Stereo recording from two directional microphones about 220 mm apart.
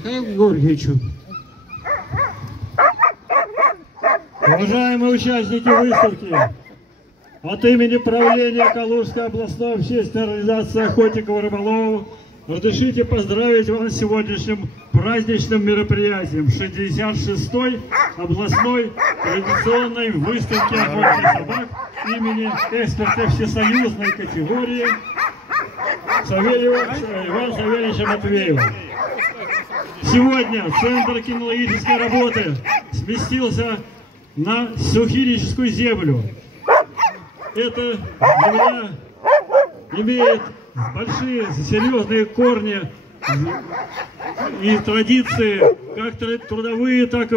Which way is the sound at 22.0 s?
35° right (ahead or behind).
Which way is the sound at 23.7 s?
55° right (ahead or behind).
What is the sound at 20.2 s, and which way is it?
Speech, 20° right (ahead or behind).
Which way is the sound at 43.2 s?
50° right (ahead or behind).